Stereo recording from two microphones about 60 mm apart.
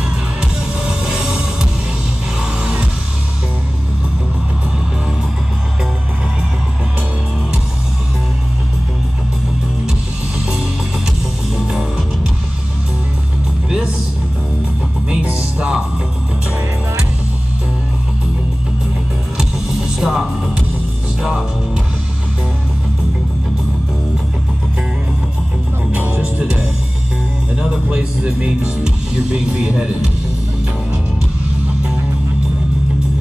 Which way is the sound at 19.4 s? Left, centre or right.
Centre.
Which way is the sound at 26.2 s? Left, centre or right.
Centre.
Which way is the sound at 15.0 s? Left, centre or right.
Centre.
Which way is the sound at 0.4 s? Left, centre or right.
Centre.